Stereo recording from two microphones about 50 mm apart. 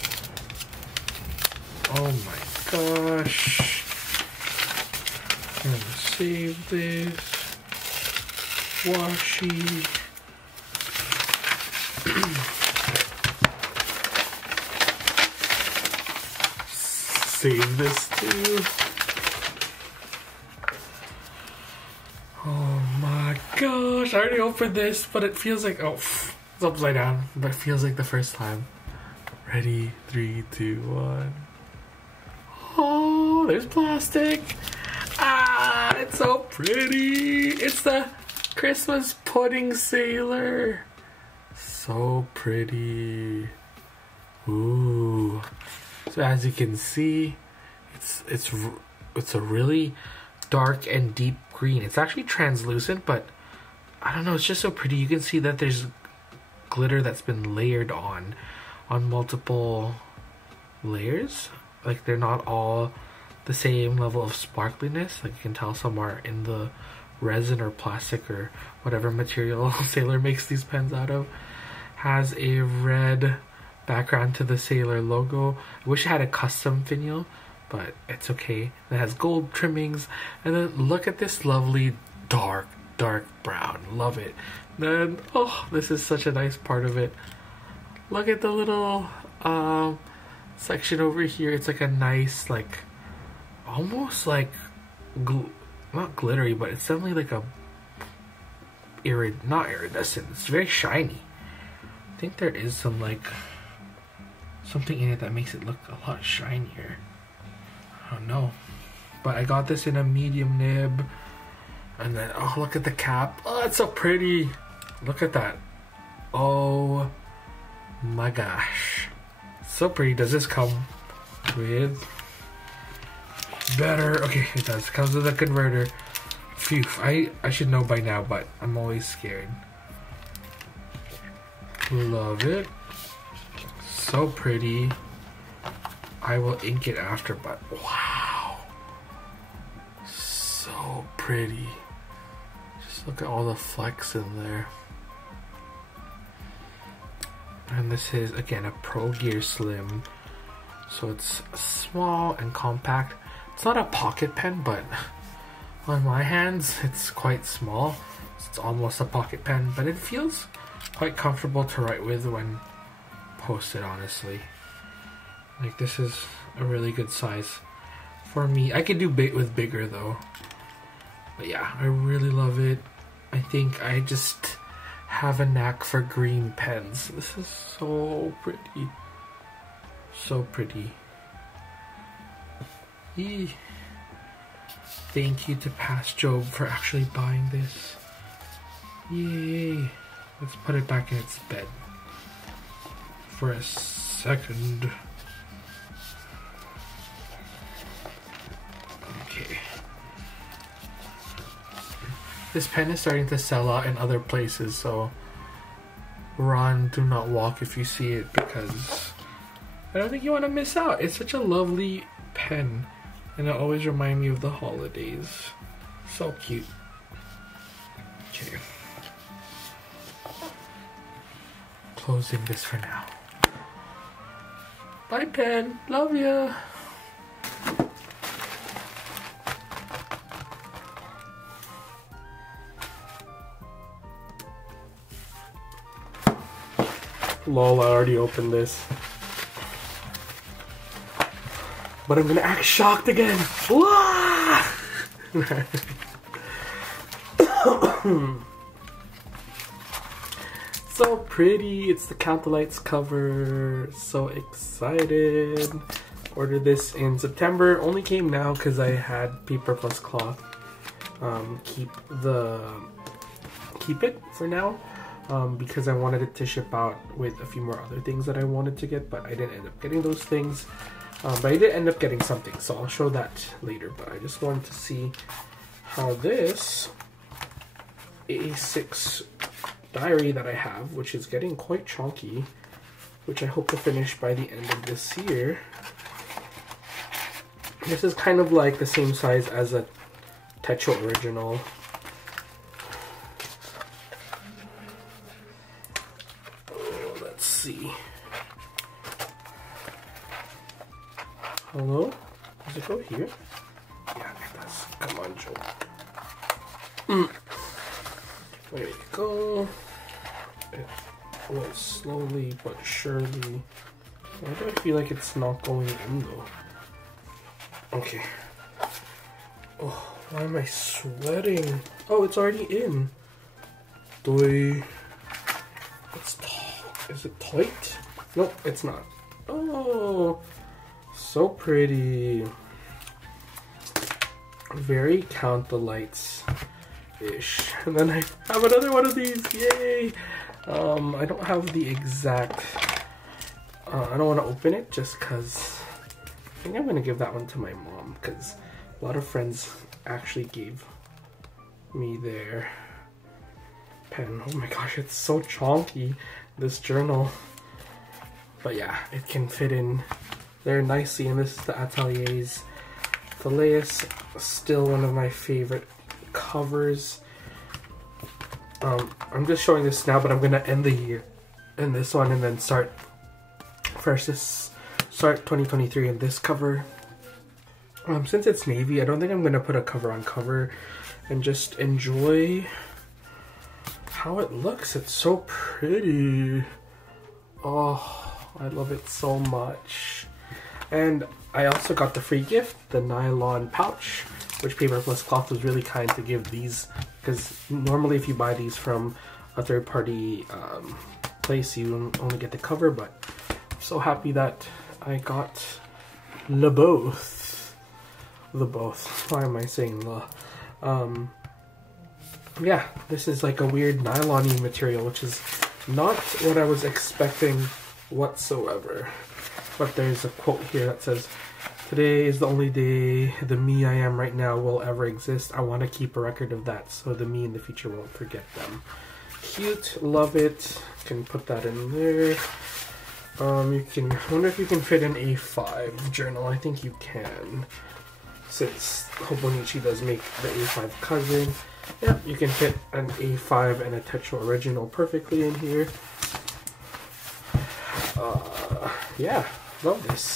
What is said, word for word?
Oh my gosh. I'm gonna save this. Washi. Save this too. Oh my gosh, I already opened this, but it feels like, oh, it's upside down, but it feels like the first time. Ready, three, two, one. Oh, there's plastic. Ah, it's so pretty. It's the Christmas pudding sailor. So pretty. Ooh. So as you can see, it's it's it's a really dark and deep green. It's actually translucent, but I don't know, it's just so pretty. You can see that there's glitter that's been layered on on multiple layers. Like they're not all the same level of sparkliness. Like you can tell some are in the resin or plastic or whatever material Sailor makes these pens out of. Has a red background to the Sailor logo. I wish it had a custom finial, but it's okay. It has gold trimmings, and then look at this lovely dark, dark brown. Love it. Then, oh, this is such a nice part of it. Look at the little um, section over here. It's like a nice, like, almost like, gl not glittery, but it's definitely like a, irid not iridescent. It's very shiny. I think there is some, like, something in it that makes it look a lot shinier. I don't know. But I got this in a medium nib. And then, oh, look at the cap. Oh, it's so pretty. Look at that. Oh my gosh. So pretty. Does this come with better? Okay, it does. It comes with a converter. Phew. I, I should know by now, but I'm always scared. Love it. So pretty. I will ink it after, but wow. So pretty. Just look at all the flecks in there. And this is, again, a Pro Gear Slim. So it's small and compact. It's not a pocket pen, but on my hands, it's quite small. It's almost a pocket pen, but it feels quite comfortable to write with when posted, honestly. Like, this is a really good size for me. I could do big with bigger though. But yeah, I really love it. I think I just have a knack for green pens. This is so pretty. So pretty. Eee. Thank you to Past Job for actually buying this. Yay. Let's put it back in its bed for a second. Okay. This pen is starting to sell out in other places, so run, do not walk if you see it, because I don't think you want to miss out. It's such a lovely pen, and it always reminds me of the holidays. So cute. Okay. Closing this for now. Bye, pen. Love ya. Lol, I already opened this. But I'm gonna act shocked again. So pretty. It's the Count the Lights cover. So excited. Ordered this in September. Only came now because I had paper plus cloth. Um, keep the keep it for now. Um, because I wanted it to ship out with a few more other things that I wanted to get, but I didn't end up getting those things. Um, but I did end up getting something, so I'll show that later. But I just wanted to see how this A six diary that I have, which is getting quite chunky, which I hope to finish by the end of this year. This is kind of like the same size as a Techo original. See. Hello? Does it go here? Yeah, it does. Come on, Joe. Mm. There you go. It will slowly but surely. Why do I feel like it's not going in though? Okay. Oh, why am I sweating? Oh, it's already in. Doi. It's Is it tight? Nope, it's not. Oh, so pretty. Very Count the Lights-ish. And then I have another one of these. Yay! Um, I don't have the exact... Uh, I don't want to open it just because... I think I'm going to give that one to my mom because a lot of friends actually gave me their pen. Oh my gosh, it's so chunky. This journal, but yeah, it can fit in there nicely. And this is the Atelier's Phileas, still one of my favorite covers. um, I'm just showing this now, but I'm gonna end the year in this one and then start first this start twenty twenty-three in this cover. Um, since it's navy, I don't think I'm gonna put a cover on cover and just enjoy how it looks. It's so pretty. Oh, I love it so much. And I also got the free gift, the nylon pouch, which Paper Plus Cloth was really kind to give these, because normally if you buy these from a third party um, place, you only get the cover, but I'm so happy that I got le both. The both. Why am I saying the? Um, Yeah, this is like a weird nylon-y material, which is not what I was expecting whatsoever. But there's a quote here that says, "Today is the only day the me I am right now will ever exist. I want to keep a record of that so the me in the future won't forget them." Cute, love it. Can put that in there. Um, you can, I wonder if you can fit an A five journal. I think you can, since Hobonichi does make the A five cousin. Yeah, you can fit an A five and a Techo original perfectly in here. Uh, yeah, love this.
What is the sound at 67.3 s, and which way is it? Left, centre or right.
Speech, left.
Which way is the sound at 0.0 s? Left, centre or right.
Centre.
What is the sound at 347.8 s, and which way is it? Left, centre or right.
Speech, left.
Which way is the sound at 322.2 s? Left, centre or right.
Centre.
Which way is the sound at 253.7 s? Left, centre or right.
Centre.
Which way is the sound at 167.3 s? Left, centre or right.
Left.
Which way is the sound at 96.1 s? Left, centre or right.
Left.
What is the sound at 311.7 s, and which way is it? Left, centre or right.
Speech, left.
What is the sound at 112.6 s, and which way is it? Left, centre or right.
Speech, centre.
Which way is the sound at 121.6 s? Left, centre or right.
Centre.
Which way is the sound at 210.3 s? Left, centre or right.
Centre.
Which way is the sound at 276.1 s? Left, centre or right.
Left.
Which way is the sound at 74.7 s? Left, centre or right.
Centre.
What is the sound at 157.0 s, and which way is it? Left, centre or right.
Speech, left.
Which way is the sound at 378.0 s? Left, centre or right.
Left.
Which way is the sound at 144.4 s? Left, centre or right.
Left.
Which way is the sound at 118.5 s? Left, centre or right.
Left.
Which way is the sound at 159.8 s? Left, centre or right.
Centre.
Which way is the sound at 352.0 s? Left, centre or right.
Centre.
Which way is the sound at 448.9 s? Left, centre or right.
Left.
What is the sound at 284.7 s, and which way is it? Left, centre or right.
Sewing machine, centre.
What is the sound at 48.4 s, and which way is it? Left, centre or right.
Speech, left.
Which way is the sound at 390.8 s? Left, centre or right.
Left.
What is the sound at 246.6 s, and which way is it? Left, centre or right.
Printer, centre.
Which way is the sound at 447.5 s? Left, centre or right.
Centre.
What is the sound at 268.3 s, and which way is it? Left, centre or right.
Speech, centre.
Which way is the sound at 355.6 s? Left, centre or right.
Centre.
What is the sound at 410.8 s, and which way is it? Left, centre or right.
Speech, left.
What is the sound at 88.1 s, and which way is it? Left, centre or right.
Speech, left.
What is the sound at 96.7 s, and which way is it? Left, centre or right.
Speech, left.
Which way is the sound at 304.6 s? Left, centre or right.
Left.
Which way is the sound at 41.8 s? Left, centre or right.
Left.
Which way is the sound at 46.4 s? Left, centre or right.
Left.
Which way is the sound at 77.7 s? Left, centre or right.
Centre.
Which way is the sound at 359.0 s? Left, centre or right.
Centre.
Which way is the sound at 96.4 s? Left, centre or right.
Centre.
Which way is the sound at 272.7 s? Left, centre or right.
Left.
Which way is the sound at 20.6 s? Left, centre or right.
Centre.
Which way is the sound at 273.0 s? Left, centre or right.
Centre.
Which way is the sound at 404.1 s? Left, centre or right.
Centre.